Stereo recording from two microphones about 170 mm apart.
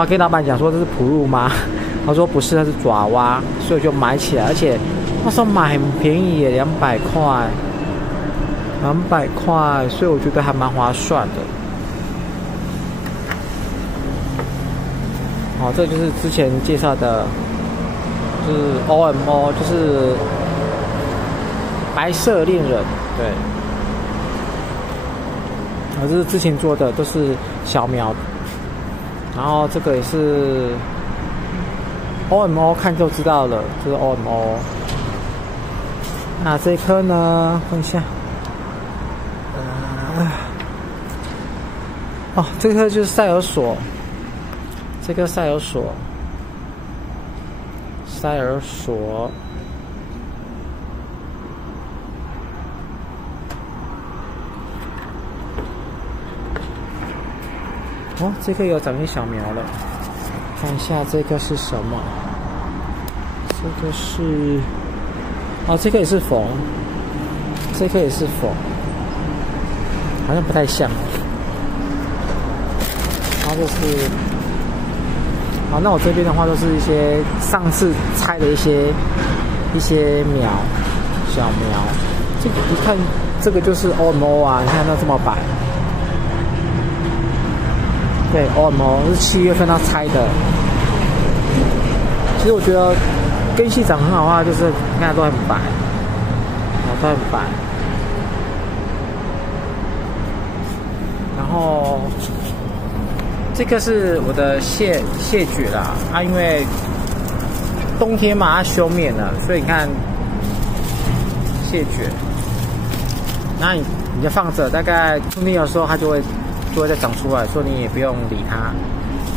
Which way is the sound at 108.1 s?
25° right (ahead or behind).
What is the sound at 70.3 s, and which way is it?
Speech, 25° right (ahead or behind).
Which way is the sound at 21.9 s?
Centre (ahead or behind).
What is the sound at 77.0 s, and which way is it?
Speech, 15° right (ahead or behind).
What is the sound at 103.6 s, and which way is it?
Speech, centre (ahead or behind).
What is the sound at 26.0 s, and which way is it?
Speech, 10° right (ahead or behind).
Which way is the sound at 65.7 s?
30° right (ahead or behind).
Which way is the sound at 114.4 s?
20° right (ahead or behind).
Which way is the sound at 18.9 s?
5° right (ahead or behind).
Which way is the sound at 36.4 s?
10° right (ahead or behind).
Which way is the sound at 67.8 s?
25° right (ahead or behind).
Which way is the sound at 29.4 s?
5° right (ahead or behind).